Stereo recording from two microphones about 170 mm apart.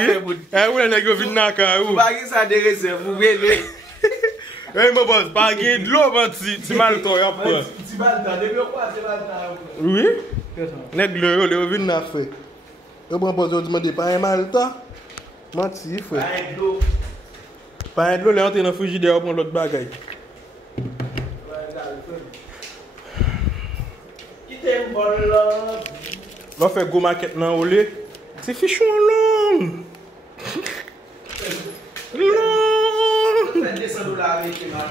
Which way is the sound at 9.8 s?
15° left (ahead or behind).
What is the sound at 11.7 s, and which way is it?
A man's voice, 25° left (ahead or behind).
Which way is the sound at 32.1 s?
5° right (ahead or behind).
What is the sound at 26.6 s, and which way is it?
A man's voice, centre (ahead or behind).